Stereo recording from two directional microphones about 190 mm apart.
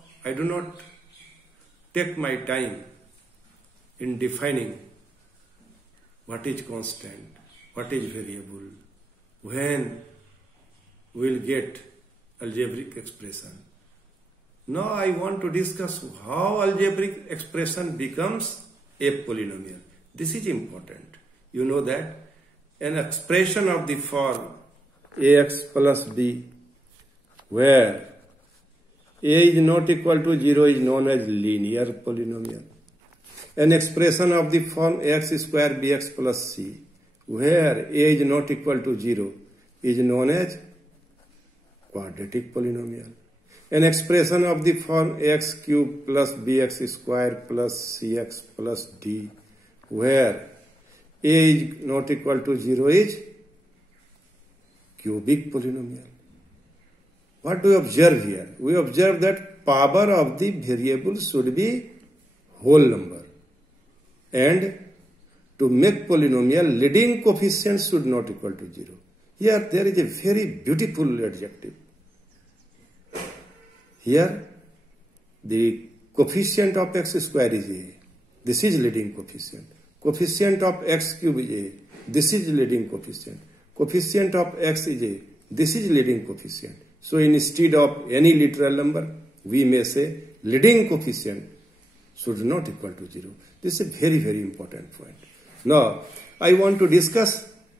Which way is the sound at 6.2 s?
10° left (ahead or behind).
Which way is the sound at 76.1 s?
15° right (ahead or behind).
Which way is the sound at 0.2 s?
10° left (ahead or behind).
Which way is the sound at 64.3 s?
15° right (ahead or behind).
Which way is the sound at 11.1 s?
10° left (ahead or behind).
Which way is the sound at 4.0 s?
5° left (ahead or behind).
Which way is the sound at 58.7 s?
15° right (ahead or behind).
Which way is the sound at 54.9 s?
15° right (ahead or behind).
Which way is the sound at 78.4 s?
15° right (ahead or behind).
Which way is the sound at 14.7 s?
10° left (ahead or behind).